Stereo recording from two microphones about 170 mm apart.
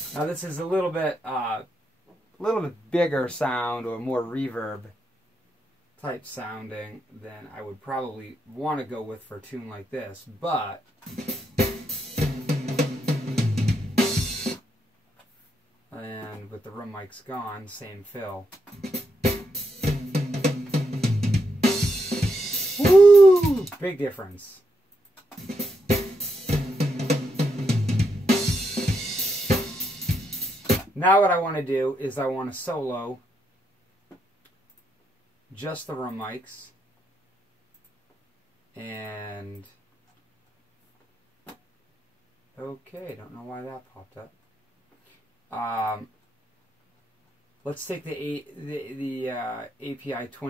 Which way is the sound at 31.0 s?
10° left (ahead or behind).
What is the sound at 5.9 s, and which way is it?
Speech, 10° left (ahead or behind).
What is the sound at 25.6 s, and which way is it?
Drum, 40° right (ahead or behind).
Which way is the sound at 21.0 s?
Centre (ahead or behind).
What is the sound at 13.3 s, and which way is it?
Drum, centre (ahead or behind).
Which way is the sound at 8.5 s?
5° left (ahead or behind).